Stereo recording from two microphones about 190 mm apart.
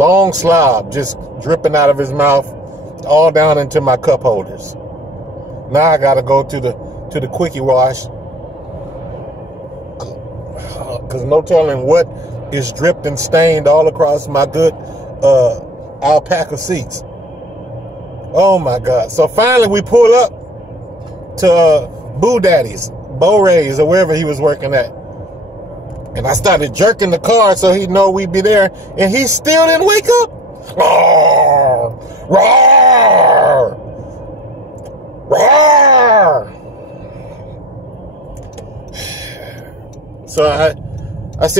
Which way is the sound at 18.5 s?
15° right (ahead or behind).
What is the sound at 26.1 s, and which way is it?
Speech, 15° right (ahead or behind).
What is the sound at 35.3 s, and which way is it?
Speech, 20° right (ahead or behind).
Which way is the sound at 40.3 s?
10° right (ahead or behind).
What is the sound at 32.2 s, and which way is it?
Groan, 20° right (ahead or behind).